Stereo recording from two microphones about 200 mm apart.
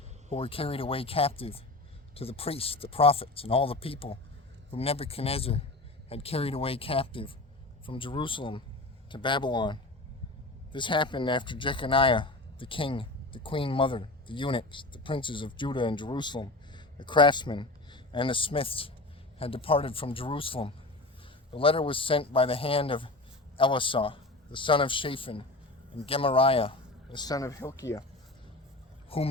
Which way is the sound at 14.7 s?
25° left (ahead or behind).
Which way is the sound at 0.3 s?
30° left (ahead or behind).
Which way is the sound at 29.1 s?
30° left (ahead or behind).